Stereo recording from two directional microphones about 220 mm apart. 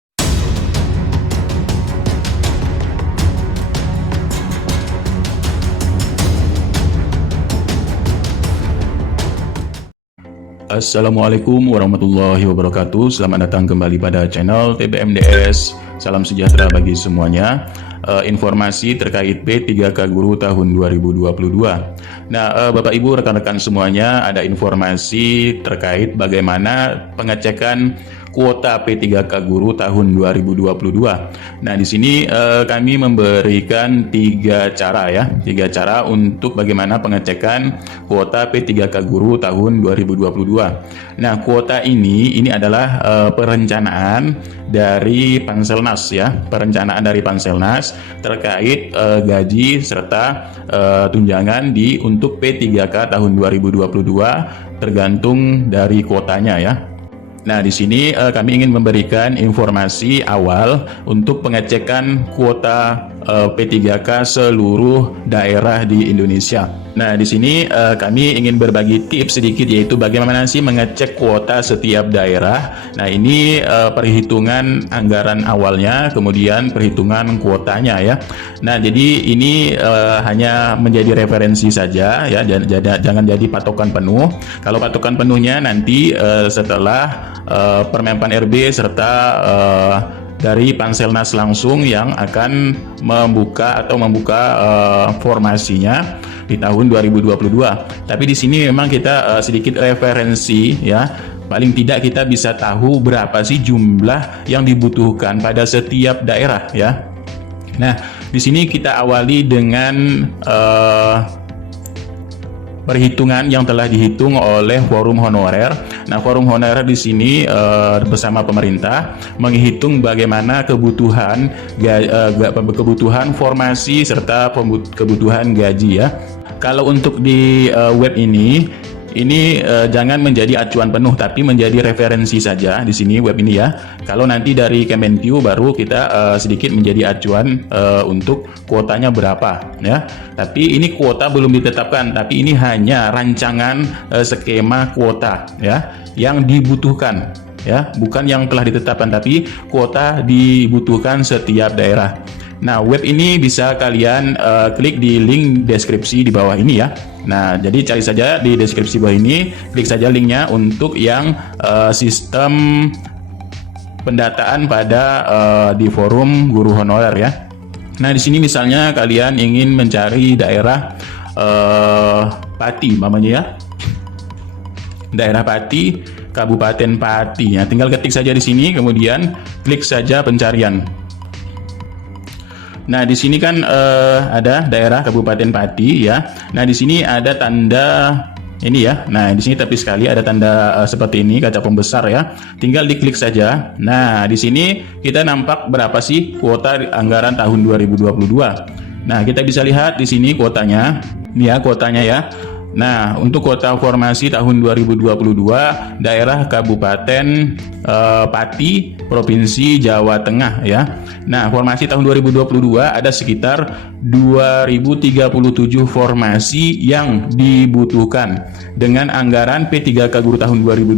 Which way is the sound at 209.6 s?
55° left (ahead or behind).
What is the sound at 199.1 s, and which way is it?
A man's voice, 50° left (ahead or behind).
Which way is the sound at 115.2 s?
50° left (ahead or behind).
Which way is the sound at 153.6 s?
50° left (ahead or behind).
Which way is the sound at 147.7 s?
50° left (ahead or behind).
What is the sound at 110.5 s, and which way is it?
Mantra, 50° left (ahead or behind).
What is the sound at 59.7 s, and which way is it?
Speech, 50° left (ahead or behind).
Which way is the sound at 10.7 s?
50° left (ahead or behind).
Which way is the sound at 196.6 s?
55° left (ahead or behind).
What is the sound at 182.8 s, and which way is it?
Speech, 50° left (ahead or behind).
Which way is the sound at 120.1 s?
55° left (ahead or behind).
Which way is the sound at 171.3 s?
50° left (ahead or behind).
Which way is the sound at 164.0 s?
50° left (ahead or behind).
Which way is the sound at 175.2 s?
55° left (ahead or behind).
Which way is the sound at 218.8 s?
50° left (ahead or behind).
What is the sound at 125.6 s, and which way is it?
A man's voice, 50° left (ahead or behind).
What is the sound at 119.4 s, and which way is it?
Speech, 40° left (ahead or behind).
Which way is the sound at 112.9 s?
50° left (ahead or behind).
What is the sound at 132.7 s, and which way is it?
Speech, 50° left (ahead or behind).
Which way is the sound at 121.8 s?
55° left (ahead or behind).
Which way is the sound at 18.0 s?
55° left (ahead or behind).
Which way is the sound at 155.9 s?
55° left (ahead or behind).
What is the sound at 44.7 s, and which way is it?
Speech, 50° left (ahead or behind).